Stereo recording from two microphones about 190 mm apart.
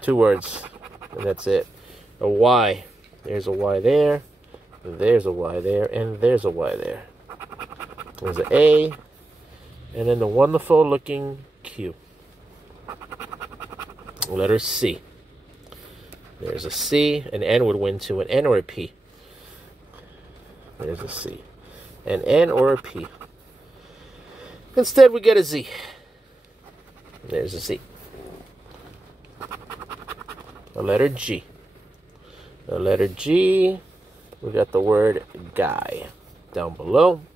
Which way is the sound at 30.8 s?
5° right (ahead or behind).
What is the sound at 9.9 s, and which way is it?
Speech, centre (ahead or behind).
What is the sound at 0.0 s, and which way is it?
Speech, 5° right (ahead or behind).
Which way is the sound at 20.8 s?
5° right (ahead or behind).